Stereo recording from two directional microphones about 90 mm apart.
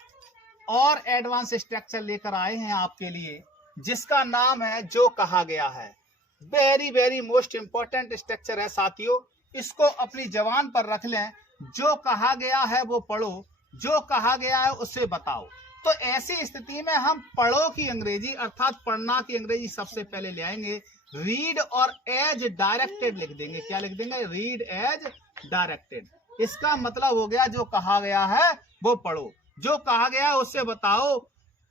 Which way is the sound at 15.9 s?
30° left (ahead or behind).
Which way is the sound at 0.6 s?
30° left (ahead or behind).